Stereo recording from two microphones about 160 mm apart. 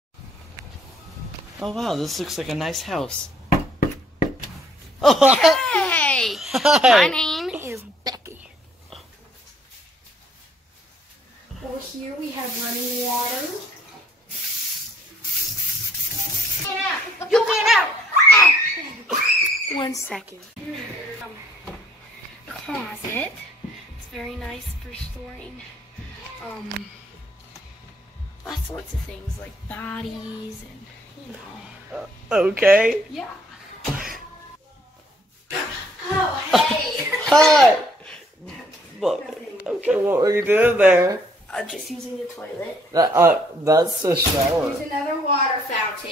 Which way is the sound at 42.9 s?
15° right (ahead or behind).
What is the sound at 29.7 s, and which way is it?
Music, 10° left (ahead or behind).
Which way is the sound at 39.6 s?
5° right (ahead or behind).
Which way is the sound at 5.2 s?
5° right (ahead or behind).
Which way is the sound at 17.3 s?
Centre (ahead or behind).